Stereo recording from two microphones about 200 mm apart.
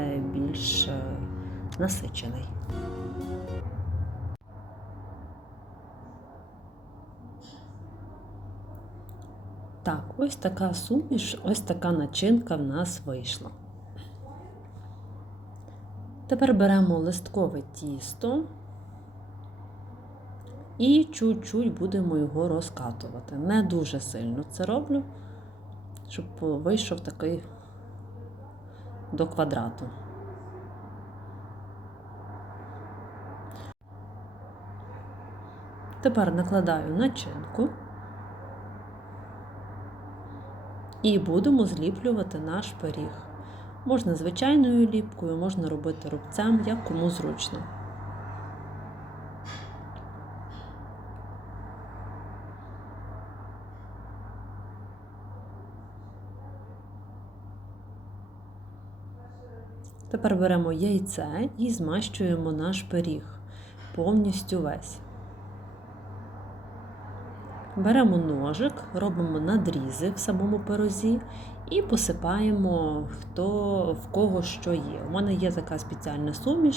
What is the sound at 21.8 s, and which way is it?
A woman's voice, 30° left (ahead or behind).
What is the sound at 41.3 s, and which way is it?
Speech, 30° left (ahead or behind).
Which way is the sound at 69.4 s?
30° left (ahead or behind).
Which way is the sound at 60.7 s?
30° left (ahead or behind).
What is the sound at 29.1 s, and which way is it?
A woman's voice, 30° left (ahead or behind).